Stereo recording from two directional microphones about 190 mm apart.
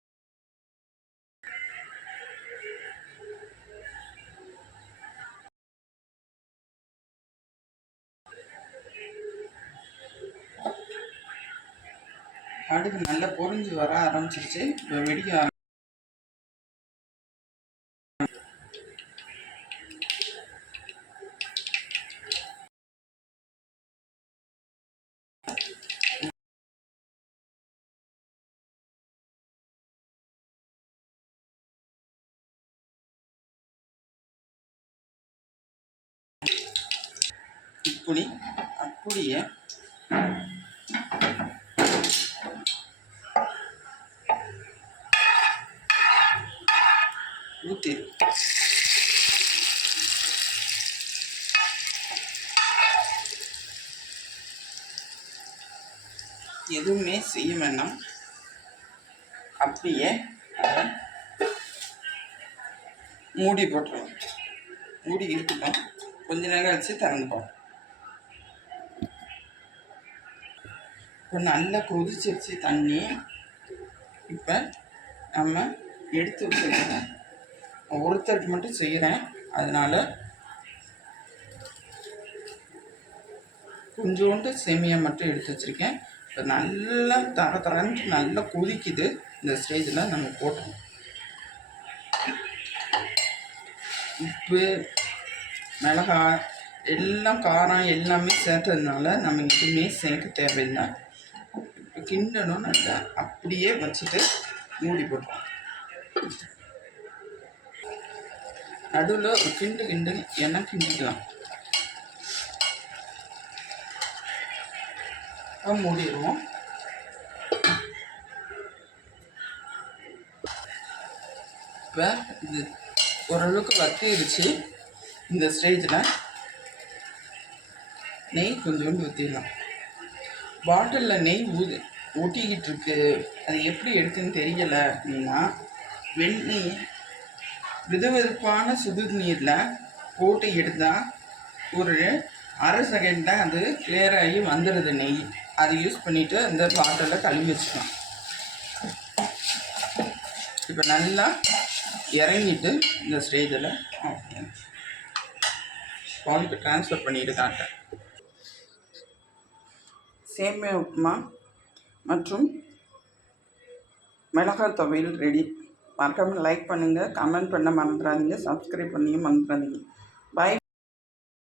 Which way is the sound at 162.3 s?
10° right (ahead or behind).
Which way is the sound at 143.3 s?
35° left (ahead or behind).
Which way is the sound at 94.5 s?
35° left (ahead or behind).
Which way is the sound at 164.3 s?
10° right (ahead or behind).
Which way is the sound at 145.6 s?
20° left (ahead or behind).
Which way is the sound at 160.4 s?
10° right (ahead or behind).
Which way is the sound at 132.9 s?
30° left (ahead or behind).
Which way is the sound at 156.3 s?
20° left (ahead or behind).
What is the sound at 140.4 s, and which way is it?
A man's voice, 40° left (ahead or behind).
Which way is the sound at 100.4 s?
30° left (ahead or behind).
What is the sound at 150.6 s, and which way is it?
Speech, 25° left (ahead or behind).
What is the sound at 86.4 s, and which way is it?
Speech, 30° left (ahead or behind).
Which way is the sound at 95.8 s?
30° left (ahead or behind).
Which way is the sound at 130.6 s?
25° left (ahead or behind).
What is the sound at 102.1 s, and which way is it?
Speech, 30° left (ahead or behind).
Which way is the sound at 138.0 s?
35° left (ahead or behind).